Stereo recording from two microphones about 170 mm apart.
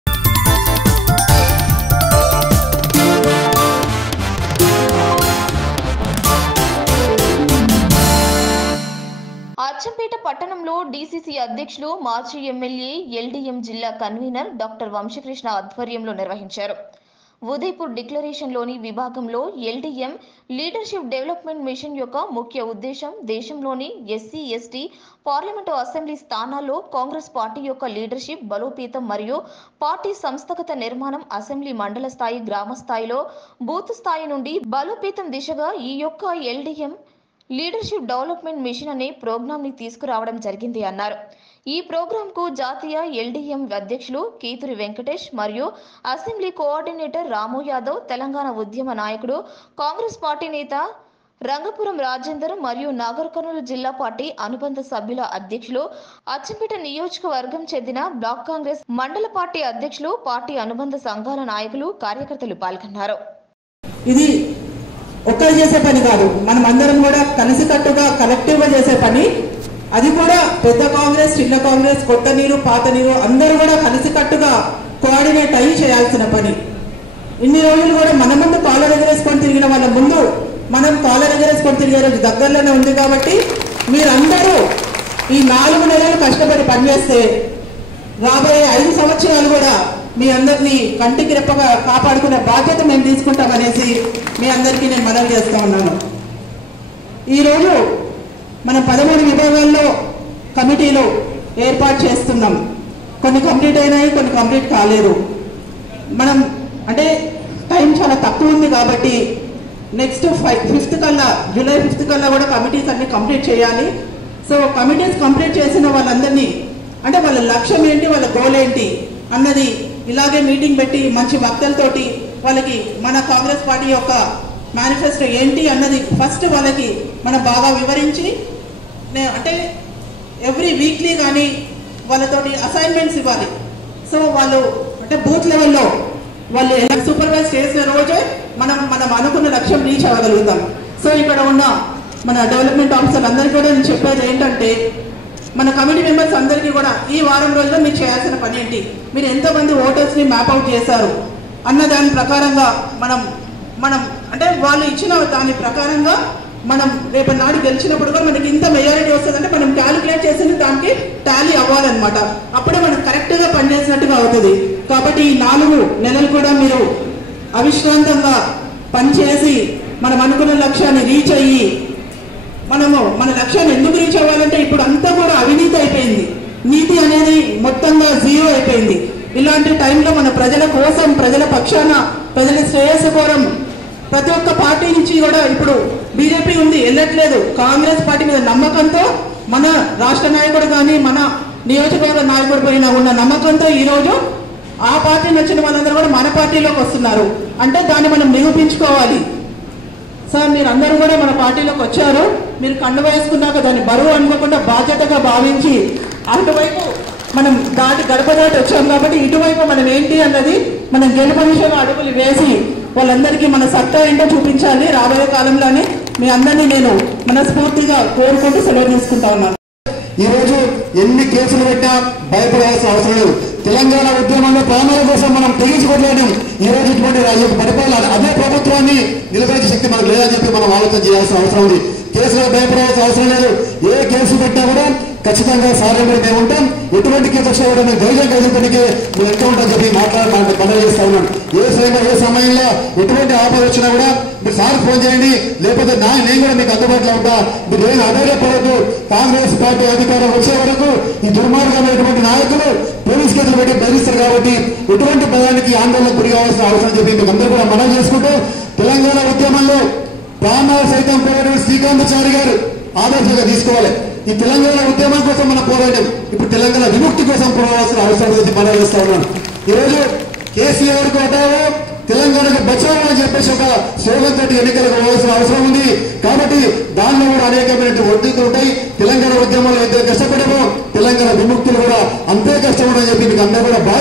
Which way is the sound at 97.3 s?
40° left (ahead or behind).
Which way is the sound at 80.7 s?
35° left (ahead or behind).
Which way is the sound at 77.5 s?
35° left (ahead or behind).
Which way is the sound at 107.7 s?
35° left (ahead or behind).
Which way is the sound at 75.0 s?
35° left (ahead or behind).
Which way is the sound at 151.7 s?
35° left (ahead or behind).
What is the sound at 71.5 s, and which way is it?
Speech, 35° left (ahead or behind).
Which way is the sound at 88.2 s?
35° left (ahead or behind).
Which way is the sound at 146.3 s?
30° left (ahead or behind).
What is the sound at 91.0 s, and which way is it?
Speech, 35° left (ahead or behind).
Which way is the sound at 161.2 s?
30° left (ahead or behind).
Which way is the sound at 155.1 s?
35° left (ahead or behind).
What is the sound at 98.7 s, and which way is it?
A woman's voice, 40° left (ahead or behind).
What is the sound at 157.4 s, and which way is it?
A woman's voice, 35° left (ahead or behind).